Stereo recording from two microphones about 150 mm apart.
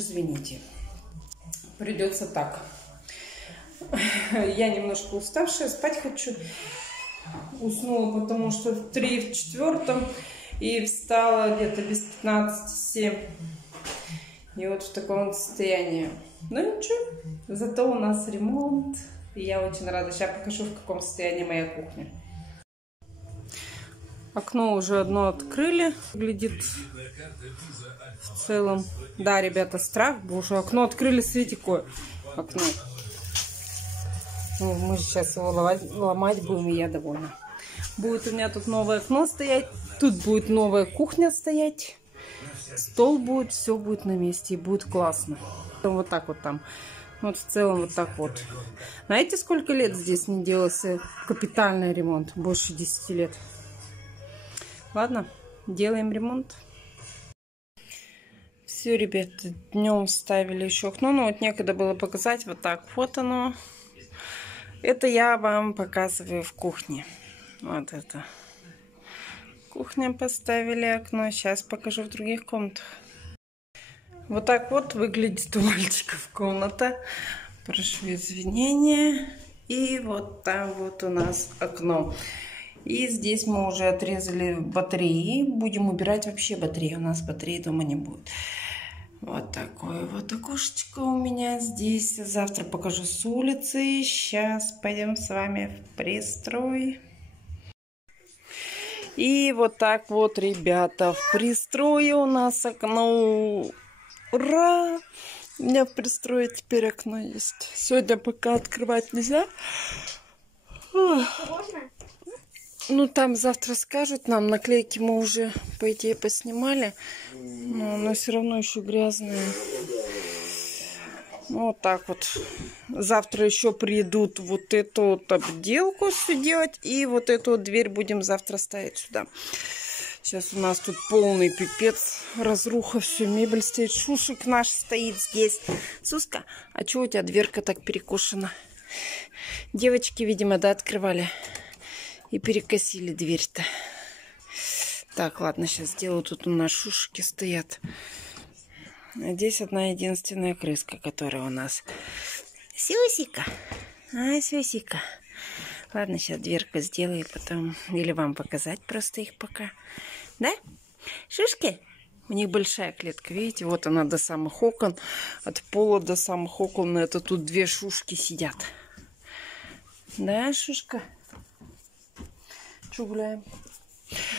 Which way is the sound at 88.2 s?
15° right (ahead or behind).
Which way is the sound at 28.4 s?
10° right (ahead or behind).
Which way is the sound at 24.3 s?
5° right (ahead or behind).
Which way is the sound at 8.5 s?
5° left (ahead or behind).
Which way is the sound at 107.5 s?
25° right (ahead or behind).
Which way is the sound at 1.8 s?
10° left (ahead or behind).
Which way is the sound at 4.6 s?
5° left (ahead or behind).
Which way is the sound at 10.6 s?
Centre (ahead or behind).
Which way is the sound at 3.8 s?
Centre (ahead or behind).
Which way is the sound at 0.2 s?
Centre (ahead or behind).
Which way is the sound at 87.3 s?
20° right (ahead or behind).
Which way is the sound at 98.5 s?
5° right (ahead or behind).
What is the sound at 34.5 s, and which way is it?
Speech, 15° right (ahead or behind).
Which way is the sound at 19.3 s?
10° left (ahead or behind).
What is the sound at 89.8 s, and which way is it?
Speech, 5° right (ahead or behind).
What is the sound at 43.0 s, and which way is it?
Speech, 5° right (ahead or behind).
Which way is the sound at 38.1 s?
10° right (ahead or behind).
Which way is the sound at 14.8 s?
Centre (ahead or behind).